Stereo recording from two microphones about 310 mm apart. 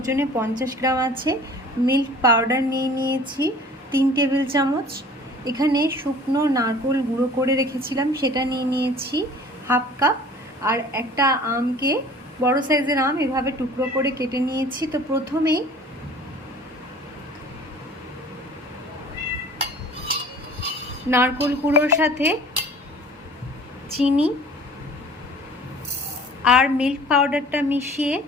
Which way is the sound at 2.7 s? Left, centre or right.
Right.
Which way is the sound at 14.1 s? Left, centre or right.
Centre.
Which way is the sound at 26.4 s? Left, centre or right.
Centre.